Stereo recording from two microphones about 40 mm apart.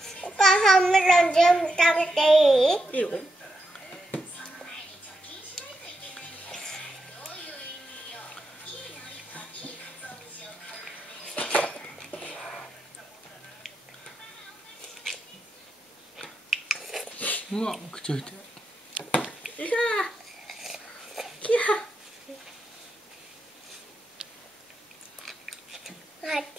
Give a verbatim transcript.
Con không mới làm cho tao tí. Hiểu. 우와, 그쵸, 그쵸. 이거, 이거.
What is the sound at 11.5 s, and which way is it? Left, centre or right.
Dishes, left.